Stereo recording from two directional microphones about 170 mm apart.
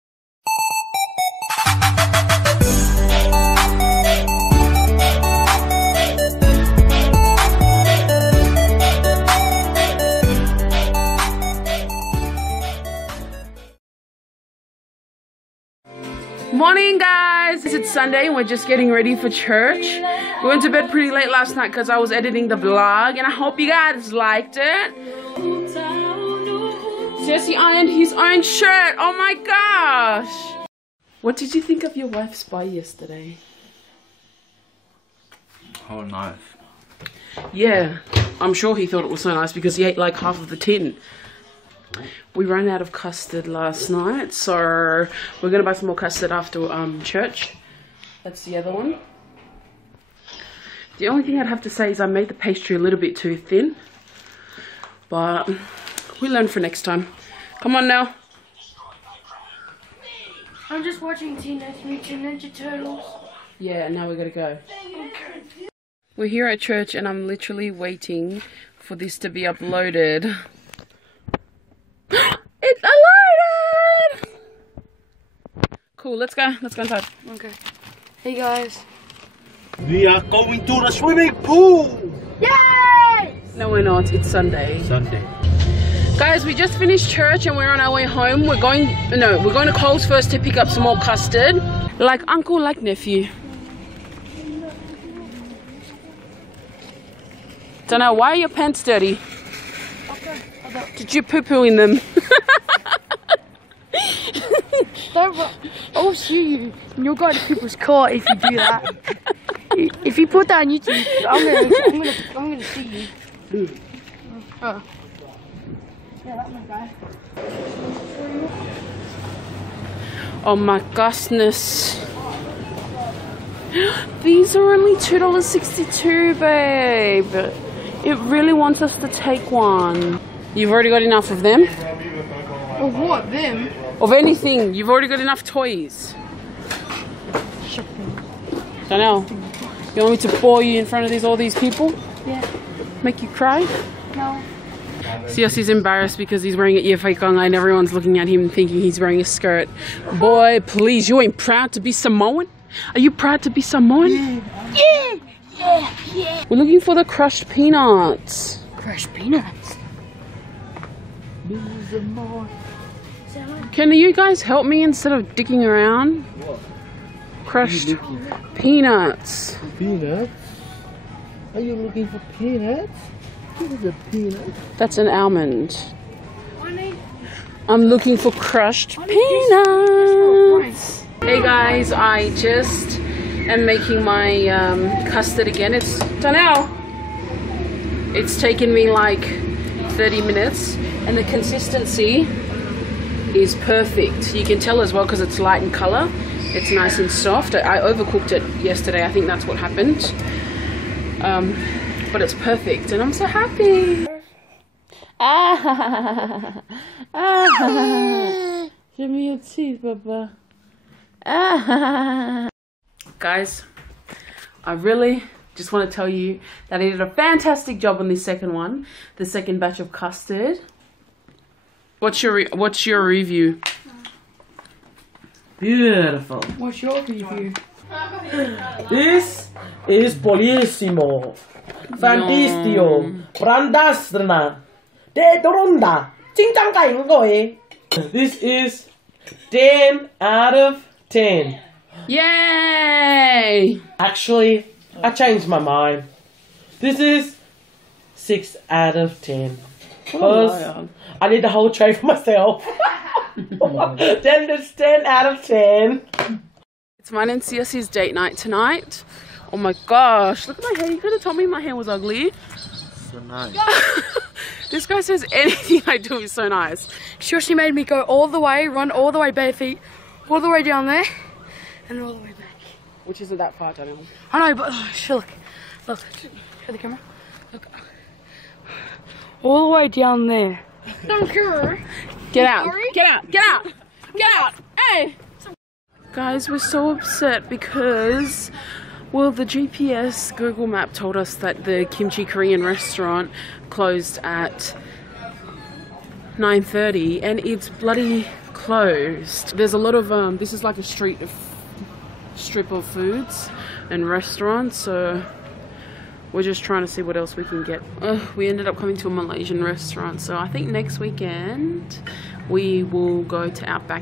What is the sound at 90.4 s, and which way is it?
A man's voice, 10° right (ahead or behind).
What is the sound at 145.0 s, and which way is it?
Speech, 15° right (ahead or behind).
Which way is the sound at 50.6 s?
20° right (ahead or behind).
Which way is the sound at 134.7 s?
10° right (ahead or behind).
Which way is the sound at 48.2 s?
35° left (ahead or behind).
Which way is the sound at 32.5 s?
35° left (ahead or behind).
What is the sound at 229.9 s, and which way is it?
A woman's voice, 25° left (ahead or behind).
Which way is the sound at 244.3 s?
5° left (ahead or behind).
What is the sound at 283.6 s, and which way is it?
Speech, 40° left (ahead or behind).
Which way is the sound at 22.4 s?
5° right (ahead or behind).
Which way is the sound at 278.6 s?
45° left (ahead or behind).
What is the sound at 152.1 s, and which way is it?
A woman's voice, 15° right (ahead or behind).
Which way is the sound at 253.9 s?
Centre (ahead or behind).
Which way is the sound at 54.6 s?
15° right (ahead or behind).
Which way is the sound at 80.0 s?
60° left (ahead or behind).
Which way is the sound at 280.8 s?
50° left (ahead or behind).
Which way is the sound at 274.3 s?
20° right (ahead or behind).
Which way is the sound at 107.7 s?
5° right (ahead or behind).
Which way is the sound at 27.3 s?
35° left (ahead or behind).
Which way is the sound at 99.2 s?
80° right.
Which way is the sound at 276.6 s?
45° left (ahead or behind).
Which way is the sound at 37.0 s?
20° right (ahead or behind).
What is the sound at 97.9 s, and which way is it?
A man's voice, 10° right (ahead or behind).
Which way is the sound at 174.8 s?
20° right (ahead or behind).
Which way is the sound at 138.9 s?
10° right (ahead or behind).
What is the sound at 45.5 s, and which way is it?
Speech, 10° right (ahead or behind).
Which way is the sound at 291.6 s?
5° right (ahead or behind).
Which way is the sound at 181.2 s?
5° right (ahead or behind).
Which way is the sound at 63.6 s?
55° left (ahead or behind).